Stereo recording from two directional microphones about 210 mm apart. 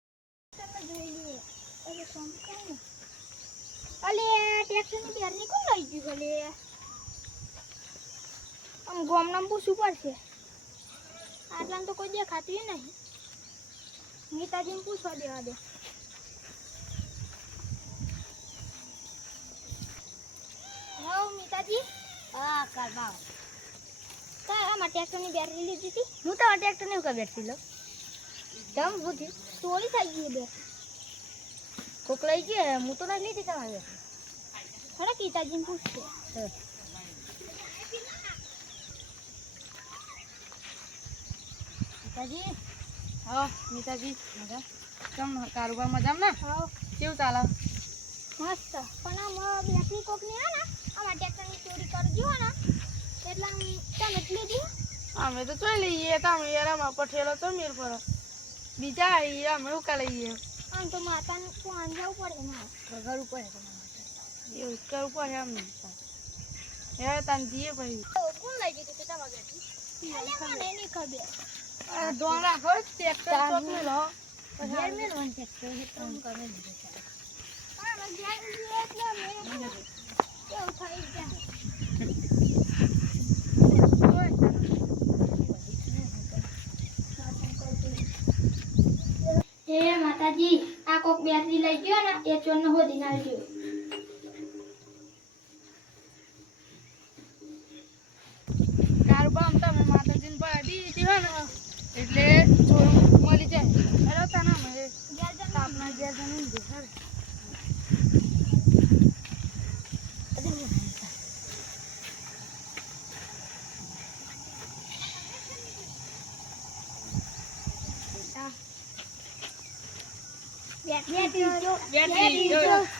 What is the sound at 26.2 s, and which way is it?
Speech, 5° right (ahead or behind).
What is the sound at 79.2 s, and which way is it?
Speech, centre (ahead or behind).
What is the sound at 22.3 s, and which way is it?
Speech, 25° left (ahead or behind).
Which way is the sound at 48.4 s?
15° right (ahead or behind).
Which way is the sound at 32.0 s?
Centre (ahead or behind).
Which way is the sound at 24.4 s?
25° right (ahead or behind).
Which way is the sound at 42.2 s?
15° right (ahead or behind).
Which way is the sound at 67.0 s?
5° right (ahead or behind).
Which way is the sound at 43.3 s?
5° right (ahead or behind).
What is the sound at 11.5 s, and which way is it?
Speech, 15° right (ahead or behind).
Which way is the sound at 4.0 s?
15° right (ahead or behind).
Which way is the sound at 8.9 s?
10° right (ahead or behind).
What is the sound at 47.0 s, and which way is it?
Speech, 15° right (ahead or behind).